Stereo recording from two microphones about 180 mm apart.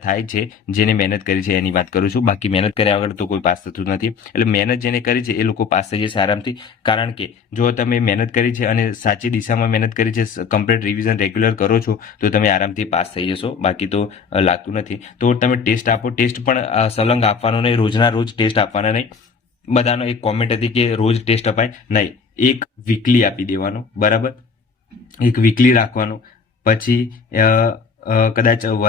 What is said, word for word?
થાય છે જેને મહેનત કરી છે એની વાત કરું છું. બાકી મહેનત કર્યા વગર તો કોઈ પાસ થતું નથી. એટલે મહેનત જેને કરી છે એ લોકો પાસ થઈ જશે આરામથી. કારણ કે જો તમે મહેનત કરી છે અને સાચી દિશામાં મહેનત કરી છે, કમ્પ્લીટ રિવિઝન રેગ્યુલર કરો છો તો તમે આરામથી પાસ થઈ જશો. બાકી તો લાગતું નથી. તો તમે ટેસ્ટ આપો. ટેસ્ટ પણ સલંગ આપવાનો નહીં, રોજના રોજ ટેસ્ટ આપવાના નહીં. બધાનો એક કોમેન્ટ હતી કે રોજ ટેસ્ટ અપાય નહીં, એક વીકલી આપી દેવાનો, બરાબર? એક વીકલી રાખવાનો. પછી કદાચ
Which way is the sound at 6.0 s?
30° left (ahead or behind).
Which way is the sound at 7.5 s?
45° left (ahead or behind).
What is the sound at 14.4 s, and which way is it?
Speech, 40° left (ahead or behind).